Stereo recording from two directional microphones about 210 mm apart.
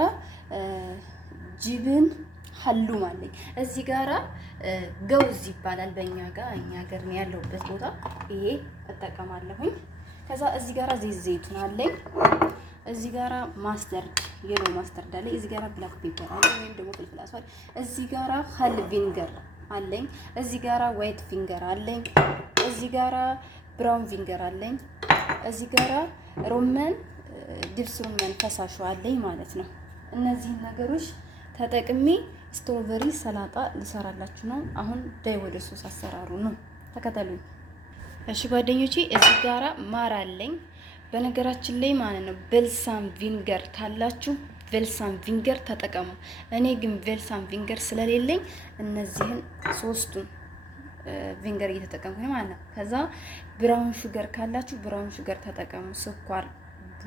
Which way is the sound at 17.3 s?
15° right (ahead or behind).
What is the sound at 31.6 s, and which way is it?
A woman's voice, 30° right (ahead or behind).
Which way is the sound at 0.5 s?
15° right (ahead or behind).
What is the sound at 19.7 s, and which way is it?
A woman's voice, 10° right (ahead or behind).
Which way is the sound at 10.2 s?
10° right (ahead or behind).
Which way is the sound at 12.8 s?
5° right (ahead or behind).